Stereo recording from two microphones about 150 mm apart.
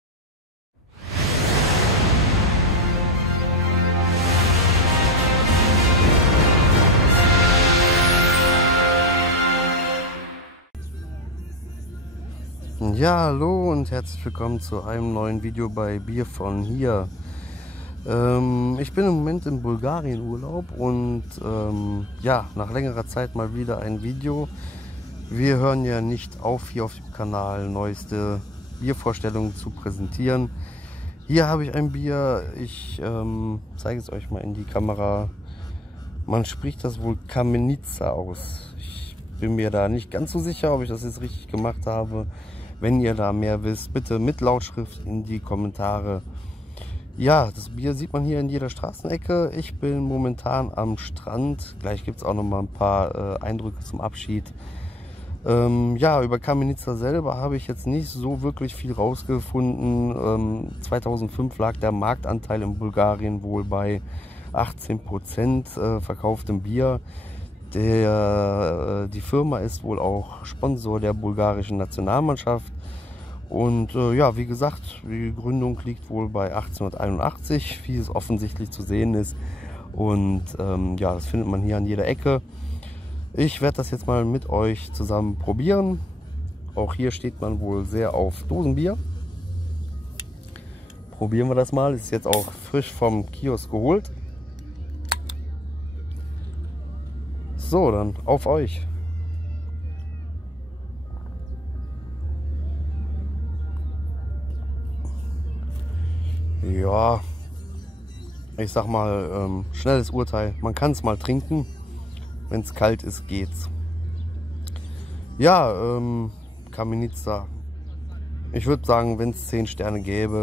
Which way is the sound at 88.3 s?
35° left (ahead or behind).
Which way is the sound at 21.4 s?
35° left (ahead or behind).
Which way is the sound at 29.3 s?
30° left (ahead or behind).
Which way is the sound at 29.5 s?
10° left (ahead or behind).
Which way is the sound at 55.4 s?
10° left (ahead or behind).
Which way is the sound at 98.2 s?
10° left (ahead or behind).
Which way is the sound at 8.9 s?
Centre (ahead or behind).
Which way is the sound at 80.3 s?
5° left (ahead or behind).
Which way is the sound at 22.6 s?
10° left (ahead or behind).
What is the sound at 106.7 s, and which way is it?
Speech, 5° left (ahead or behind).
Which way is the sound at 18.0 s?
10° left (ahead or behind).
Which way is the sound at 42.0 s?
25° left (ahead or behind).